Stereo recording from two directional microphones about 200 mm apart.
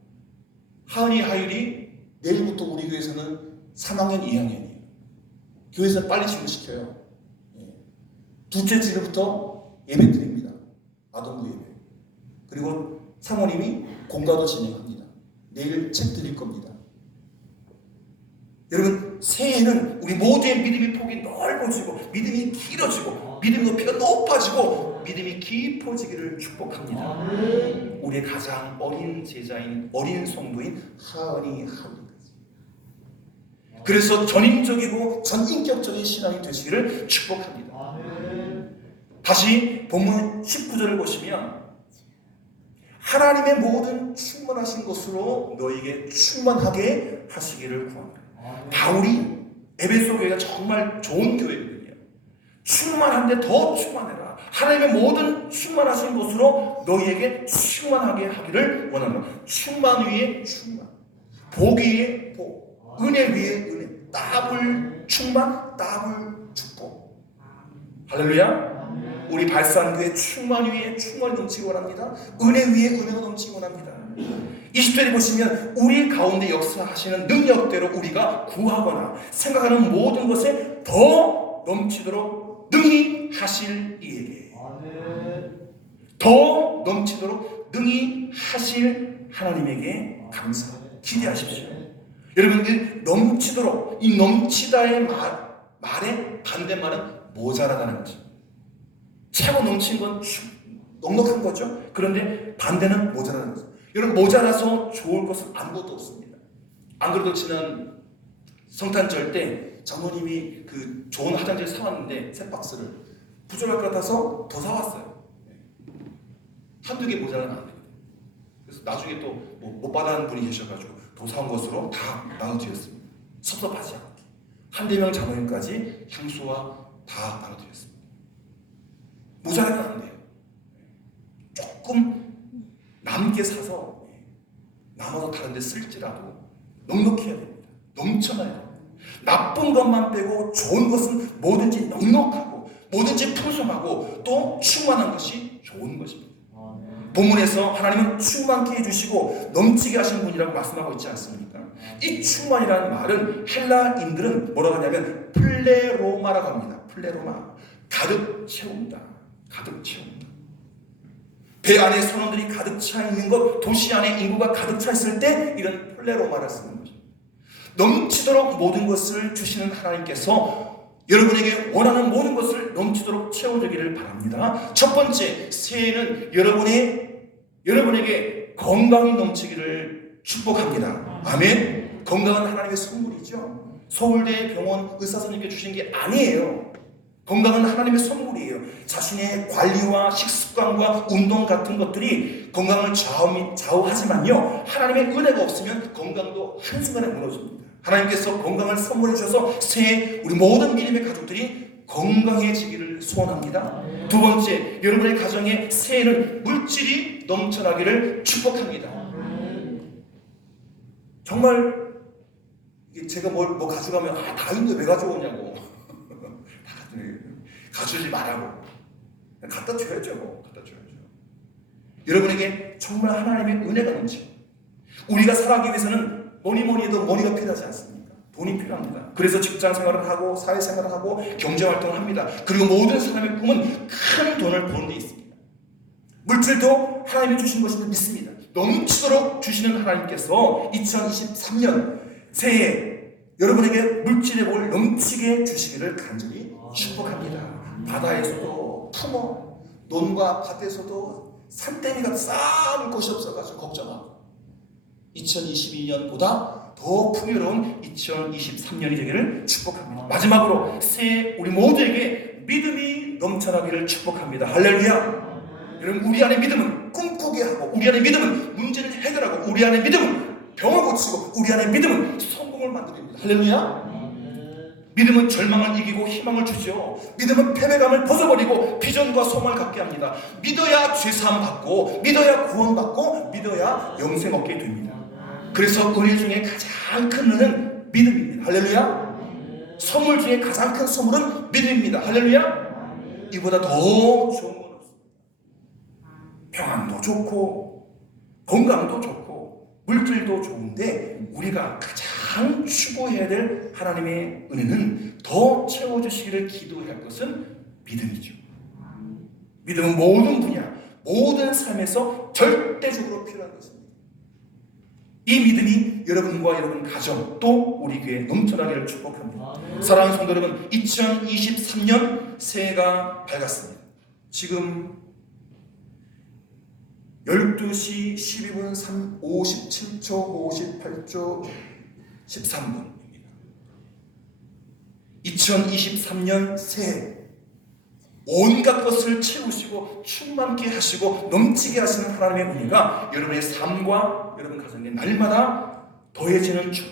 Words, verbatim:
하은이, 하율이 내일부터 우리 교회에서는 삼 학년, 이 학년이에요. 교회에서 빨리 출근시켜요. 둘째 주일부터 예배 드립니다. 아동부 예배. 그리고 사모님이 공과도 진행합니다. 내일 책 드릴 겁니다. 여러분, 새해에는 우리 모두의 믿음의 폭이 넓어지고 믿음이 길어지고 믿음 높이가 높아지고 믿음이 깊어지기를 축복합니다. 우리의 가장 어린 제자인 어린 성도인 하은이, 하은이까지. 그래서 전인적이고 전인격적인 신앙이 되시기를 축복합니다. 다시 본문 십구 절을 보시면 하나님의 모든 충만하신 것으로 너에게 충만하게 하시기를 구합니다. 바울이 에베소 교회가 정말 좋은 교회거든요. 충만한데 더 충만해라. 하나님의 모든 충만하신 것으로 너희에게 충만하게 하기를 원한다. 충만 위에 충만, 복 위에 복, 은혜 위에 은혜, 더블 충만, 더블 축복. 할렐루야. 우리 발산교회 충만 위에 충만이 넘치기 원합니다. 은혜 위에 은혜가 넘치기 원합니다. 이십 절에 보시면 우리 가운데 역사하시는 능력대로 우리가 구하거나 생각하는 모든 것에 더 넘치도록 능히 하실 이에게, 더 넘치도록 능히 하실 하나님에게 감사 기대하십시오. 여러분, 이 넘치도록, 이 넘치다의 말, 말의 반대말은 모자라다는 거죠. 차고 넘친 건 넉넉한 거죠. 그런데 반대는 모자라는 거죠. 여러분, 모자라서 좋을 것은 아무것도 없습니다. 안 그래도 지난 성탄절 때 장모님이 그 좋은 화장지를 사왔는데 새 박스를 부족할 것 같아서 더 사왔어요. 한두 개 모자라면 안 되거든요. 그래서 나중에 또 뭐 못 받아는 분이 계셔가지고 더 사온 것으로 다 나눠드렸습니다. 섭섭하지 않게 한두 명 장모님까지 향수와 다 나눠드렸습니다. 모자라면 안 돼요. 조금 남게 사서 남아서 다른 데 쓸지라도 넉넉히 해야 됩니다. 넘쳐나야 됩니다. 나쁜 것만 빼고 좋은 것은 뭐든지 넉넉하고 뭐든지 풍성하고 또 충만한 것이 좋은 것입니다. 본문에서 하나님은 충만케 해주시고 넘치게 하신 분이라고 말씀하고 있지 않습니까? 이 충만이라는 말은 헬라인들은 뭐라고 하냐면 플레로마라고 합니다. 플레로마, 가득 채운다, 가득 채운다. 배 안에 선원들이 가득 차 있는 것, 도시 안에 인구가 가득 차 있을 때 이런 플레로마를 쓰는 거죠. 넘치도록 모든 것을 주시는 하나님께서 여러분에게 원하는 모든 것을 넘치도록 채워주기를 바랍니다. 첫 번째, 새해에는 여러분의 여러분에게 건강이 넘치기를 축복합니다. 아멘. 건강은 하나님의 선물이죠. 서울대 병원 의사 선생님께 주신 게 아니에요. 건강은 하나님의 선물이에요. 자신의 관리와 식습관과 운동 같은 것들이 건강을 좌우, 좌우하지만요, 하나님의 은혜가 없으면 건강도 한순간에 무너집니다. 하나님께서 건강을 선물해 주셔서 새해 우리 모든 믿음의 가족들이 건강해지기를 소원합니다. 두 번째, 여러분의 가정에 새해는 물질이 넘쳐나기를 축복합니다. 정말 제가 뭘, 뭐 가져가면 아, 다 있는데 왜 가져오냐고 가져오지 말라고 갖다 줘야죠. 갖다 줘야죠. 여러분에게 정말 하나님의 은혜가 넘치고, 우리가 살아가기 위해서는 뭐니 뭐니 해도 머니가 필요하지 않습니까? 돈이 필요합니다. 그래서 직장 생활을 하고 사회생활을 하고 경제활동을 합니다. 그리고 모든 사람의 꿈은 큰 돈을 버는 데 있습니다. 물질도 하나님이 주신 것임을 믿습니다. 넘치도록 주시는 하나님께서 이천이십삼 년 새해 여러분에게 물질의 복을 넘치게 주시기를 간절히 축복합니다. 바다에서도 품어, 논과 밭에서도 산더미가 쌓을 곳이 없어가지고 걱정하고, 이천이십이 년보다 더 풍요로운 이천이십삼 년이 되기를 축복합니다. 마지막으로 새해 우리 모두에게 믿음이 넘쳐나기를 축복합니다. 할렐루야. 여러분, 우리 안에 믿음은 꿈꾸게 하고, 우리 안에 믿음은 문제를 해결하고, 우리 안에 믿음은 병을 고치고, 우리 안에 믿음은 성공을 만듭니다. 할렐루야. 믿음은 절망을 이기고 희망을 주죠. 믿음은 패배감을 벗어버리고 비전과 소망을 갖게 합니다. 믿어야 죄사함 받고, 믿어야 구원받고, 믿어야 영생 얻게 됩니다. 그래서 은혜 중에 가장 큰 은혜는 믿음입니다. 할렐루야. 선물 중에 가장 큰 선물은 믿음입니다. 할렐루야. 이보다 더 좋은 건 없습니다. 평안도 좋고 건강도 좋고 물질도 좋은데, 우리가 가장 추구해야 될 하나님의 은혜는 더 채워주시기를 기도해야 할 것은 믿음이죠. 믿음은 모든 분야, 모든 삶에서 절대적으로 필요한 것입니다. 이 믿음이 여러분과 여러분 가정, 또 우리 교회에 넘쳐나기를 축복합니다. 사랑하는 성도 여러분, 이천이십삼 년 새해가 밝았습니다. 지금 열두 시 십이 분 오십칠 초, 오십팔 초, 십삼 분입니다. 이천이십삼 년 새해 온갖 것을 채우시고 충만케 하시고 넘치게 하시는 하나님의 은혜가 여러분의 삶과 여러분 가정에 날마다 더해지는 축복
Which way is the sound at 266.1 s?
50° left (ahead or behind).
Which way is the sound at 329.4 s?
50° left (ahead or behind).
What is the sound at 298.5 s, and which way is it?
Speech, 50° left (ahead or behind).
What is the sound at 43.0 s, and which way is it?
A woman's voice, 50° left (ahead or behind).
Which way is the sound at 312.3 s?
50° left (ahead or behind).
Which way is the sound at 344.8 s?
50° left (ahead or behind).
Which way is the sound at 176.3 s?
50° left (ahead or behind).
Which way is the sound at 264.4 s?
50° left (ahead or behind).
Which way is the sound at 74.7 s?
50° left (ahead or behind).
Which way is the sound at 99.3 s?
50° left (ahead or behind).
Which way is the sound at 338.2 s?
50° left (ahead or behind).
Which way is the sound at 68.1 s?
50° left (ahead or behind).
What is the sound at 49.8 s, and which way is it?
A woman's voice, 50° left (ahead or behind).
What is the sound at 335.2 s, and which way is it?
Speech, 50° left (ahead or behind).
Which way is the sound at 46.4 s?
50° left (ahead or behind).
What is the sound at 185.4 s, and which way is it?
Speech, 50° left (ahead or behind).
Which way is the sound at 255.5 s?
50° left (ahead or behind).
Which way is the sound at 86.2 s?
50° left (ahead or behind).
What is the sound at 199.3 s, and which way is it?
Speech, 50° left (ahead or behind).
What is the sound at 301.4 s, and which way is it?
A man's voice, 50° left (ahead or behind).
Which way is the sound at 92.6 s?
50° left (ahead or behind).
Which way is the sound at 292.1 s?
50° left (ahead or behind).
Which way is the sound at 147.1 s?
50° left (ahead or behind).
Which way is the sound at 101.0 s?
50° left (ahead or behind).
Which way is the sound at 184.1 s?
50° left (ahead or behind).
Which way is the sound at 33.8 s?
50° left (ahead or behind).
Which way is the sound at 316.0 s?
50° left (ahead or behind).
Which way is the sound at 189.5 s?
50° left (ahead or behind).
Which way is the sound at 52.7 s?
50° left (ahead or behind).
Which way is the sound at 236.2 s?
50° left (ahead or behind).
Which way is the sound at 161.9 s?
50° left (ahead or behind).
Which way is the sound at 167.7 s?
50° left (ahead or behind).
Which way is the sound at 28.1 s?
50° left (ahead or behind).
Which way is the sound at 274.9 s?
50° left (ahead or behind).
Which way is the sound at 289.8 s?
50° left (ahead or behind).